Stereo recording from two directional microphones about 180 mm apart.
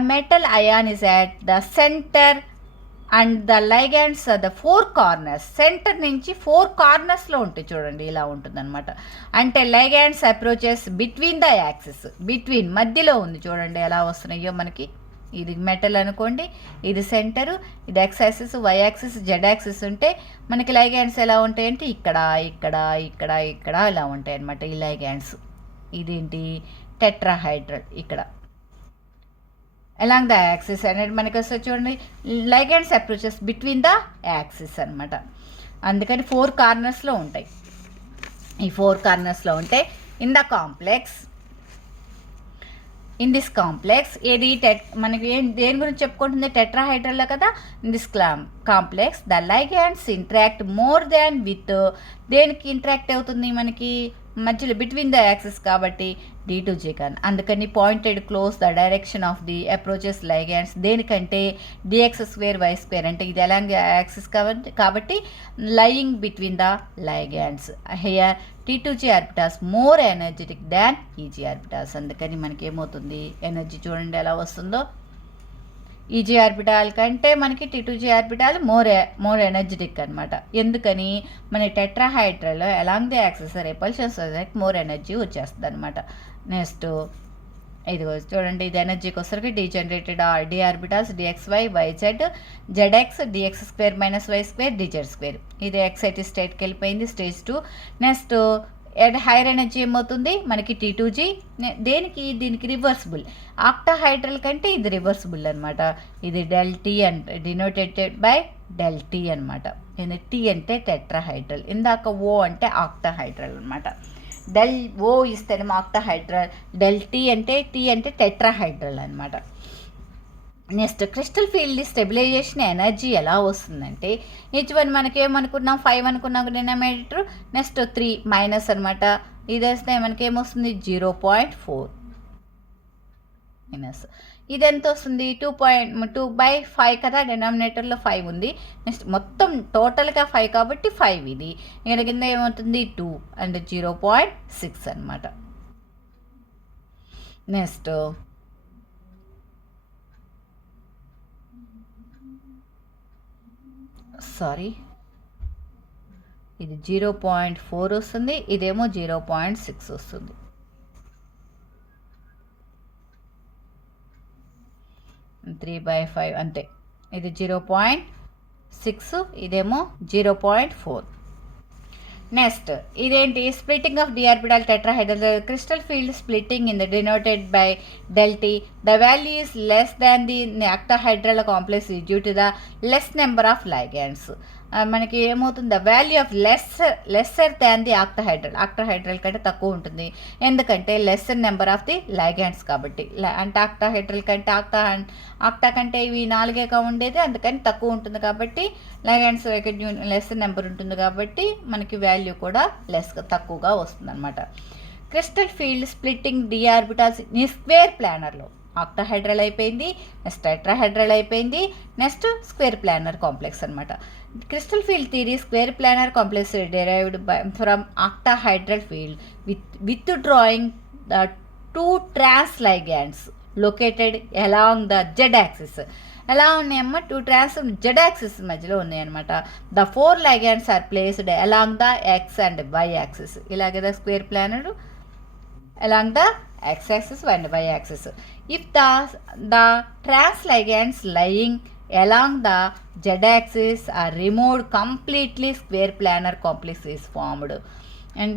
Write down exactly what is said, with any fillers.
metal ion is at the center and the ligands are the four corners. Centre నుంచి four కార్నర్స్లో ఉంటాయి చూడండి, ఇలా ఉంటుంది అనమాట. అంటే ligands approaches between the axis, between మధ్యలో ఉంది చూడండి ఎలా వస్తున్నాయో మనకి. ఇది మెటల్ అనుకోండి, ఇది సెంటరు, ఇది X axis, why axis, Z axis ఉంటే మనకి లైగాండ్స్ ఎలా ఉంటాయంటే ఇక్కడ ఇక్కడ ఇక్కడ ఇక్కడ ఇలా ఉంటాయి అనమాట ఈ లైగాండ్స్. ఇదేంటి టెట్రాహైడ్రల్ ఇక్కడ అలాంగ్ ద యాక్సిస్ అనేది మనకి వస్తుంది చూడండి. Ligands approaches between the axis అనమాట. అందుకని ఫోర్ కార్నర్స్లో ఉంటాయి. ఈ ఫోర్ కార్నర్స్లో ఉంటాయి. In the complex, in this complex ఏది టెట్ మనకి ఏం దేని గురించి చెప్పుకుంటుంది, టెట్రాహైడ్రల్లో కదా. In this clam complex the ligands interact more than with, దేనికి ఇంటరాక్ట్ అవుతుంది మనకి మధ్యలో బిట్వీన్ ద యాక్సిస్ కాబట్టి డి టు జిగాన్. అందుకని pointed close the direction of the approaches ligands దేనికంటే డిఎక్స్ స్క్వేర్ వై స్క్వేర్ అంటే ఇది ఎలాంగ్ యాక్సిస్ కాబట్టి కాబట్టి lying between the ligands. Here tea two G ఆర్బిటాస్ more energetic than easy ఆర్బిటాస్. అందుకని మనకి ఏమవుతుంది ఎనర్జీ చూడండి ఎలా వస్తుందో. ఈజీ ఆర్బిటాల్ కంటే మనకి tea two G orbital more more energetic అనమాట. ఎందుకని మన టెట్రాహైడ్రల్లో along the axis repulsions more energy వచ్చేస్తుంది అనమాట. నెక్స్ట్ ఇది చూడండి, ఇది ఎనర్జీకి వచ్చరికి degenerated D orbitals DXY YZ ZX dx square minus y square dz square. ఇది ఎక్సైటీ స్టేట్కి వెళ్ళిపోయింది stage two. Next hire energy ఏమవుతుంది మనకి టీ టూ జీ. దేనికి దీనికి రివర్సిబుల్, ఆక్టాహైడ్రల్ కంటే ఇది రివర్సిబుల్ అనమాట. ఇది డెల్ టీ అంటే డినోటేటెడ్ బై డెల్ టీ అనమాట. టీ అంటే టెట్రాహైడ్రల్, ఇందాక ఓ అంటే ఆక్టాహైడ్రల్ అనమాట. డెల్ ఓ ఇస్తేనేమో ఆక్టాహైడ్రల్, డెల్ టీ అంటే టీ అంటే టెట్రాహైడ్రల్ అనమాట. Next crystal field stabilisation energy ఎలా వస్తుందంటే ఈచ్ వన్ మనకి ఏమనుకున్నాం ఫైవ్ అనుకున్నాం డినామినేటర్, నెక్స్ట్ త్రీ మైనస్ అనమాట. ఇది వేస్తే మనకి ఏమొస్తుంది జీరో పాయింట్ ఫోర్ మైనస్. ఇది ఎంత వస్తుంది two point two by five కదా, డినామినేటర్లో ఫైవ్ ఉంది. నెక్స్ట్ మొత్తం టోటల్గా ఫైవ్ కాబట్టి ఫైవ్. ఇది ఇక్కడ కింద ఏమవుతుంది two and zero point six అనమాట. నెక్స్ట్ సారీ ఇది జీరో పాయింట్ ఫోర్ వస్తుంది, ఇదేమో జీరో పాయింట్ సిక్స్ వస్తుంది. త్రీ బై ఫైవ్ అంతే. ఇది జీరో పాయింట్ సిక్స్, ఇదేమో జీరో పాయింట్ ఫోర్. నెక్స్ట్ ఇదేంటి splitting of D orbital tetrahedral crystal field splitting in the denoted by del tea. The value is less than the octahedral complex due to the less number of ligands. మనకి ఏమవుతుంది the value of less lesser than the octahedral, octahedral కంటే తక్కువ ఉంటుంది. ఎందుకంటే lesser number of the ligands కాబట్టి. అంటే octahedral కంటే octa octa కంటే ఇవి నాలుగేగా ఉండేది, అందుకని తక్కువ ఉంటుంది కాబట్టి లైగాండ్స్ లెస్సర్ నెంబర్ ఉంటుంది కాబట్టి మనకి వాల్యూ కూడా లెస్ తక్కువగా వస్తుంది అనమాట. Crystal field splitting D orbitals ఈ స్క్వేర్ ప్లానర్లో ఆక్టాహైడ్రల్ అయిపోయింది, నెక్స్ట్ టెట్రాహైడ్రల్ అయిపోయింది, నెక్స్ట్ స్క్వేర్ ప్లానర్ కాంప్లెక్స్ అనమాట. Crystal field theory square planar complex derived by from octahedral field with withdrawing the two trans ligands located along the z axis. ఎలా ఉన్నాయమ్మా two ట్రాన్స్ Z axis మధ్యలో ఉన్నాయన్నమాట. The four ligands are placed along the X and why axis. ఇలాగే the square planar along the x axis and y axis. If the the trans ligands lying along the z axis are removed completely, square planar complex is formed. And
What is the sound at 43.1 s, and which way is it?
A woman's voice, 25° left (ahead or behind).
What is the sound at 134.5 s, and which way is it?
A woman's voice, 25° left (ahead or behind).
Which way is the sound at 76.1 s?
25° left (ahead or behind).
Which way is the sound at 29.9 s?
25° left (ahead or behind).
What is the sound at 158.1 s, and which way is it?
A woman's voice, 25° left (ahead or behind).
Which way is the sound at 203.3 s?
25° left (ahead or behind).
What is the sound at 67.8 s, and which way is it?
A woman's voice, 25° left (ahead or behind).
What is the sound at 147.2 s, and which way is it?
Speech, 25° left (ahead or behind).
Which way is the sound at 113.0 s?
20° left (ahead or behind).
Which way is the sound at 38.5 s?
25° left (ahead or behind).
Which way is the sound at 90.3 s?
25° left (ahead or behind).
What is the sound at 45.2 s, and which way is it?
A woman's voice, 25° left (ahead or behind).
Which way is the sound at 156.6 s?
25° left (ahead or behind).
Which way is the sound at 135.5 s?
25° left (ahead or behind).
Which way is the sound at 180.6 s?
25° left (ahead or behind).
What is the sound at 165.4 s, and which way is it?
A woman's voice, 25° left (ahead or behind).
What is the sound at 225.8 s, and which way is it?
A woman's voice, 25° left (ahead or behind).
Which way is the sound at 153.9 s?
25° left (ahead or behind).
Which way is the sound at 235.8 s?
20° left (ahead or behind).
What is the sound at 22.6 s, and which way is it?
A woman's voice, 25° left (ahead or behind).